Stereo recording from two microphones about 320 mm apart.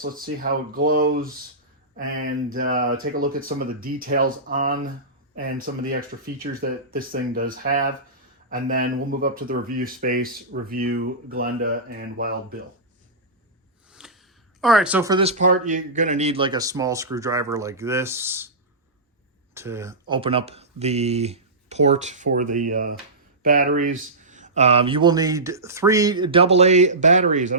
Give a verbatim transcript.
Let's see how it glows and uh, take a look at some of the details on and some of the extra features that this thing does have. And then we'll move up to the review space, review Glenda and Wild Bill. All right, so for this part, you're gonna need like a small screwdriver like this to open up the port for the uh, batteries. Um, you will need three double A batteries.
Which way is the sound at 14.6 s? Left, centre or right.
Centre.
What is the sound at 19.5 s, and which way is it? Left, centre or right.
Speech, centre.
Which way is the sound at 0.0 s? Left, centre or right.
Right.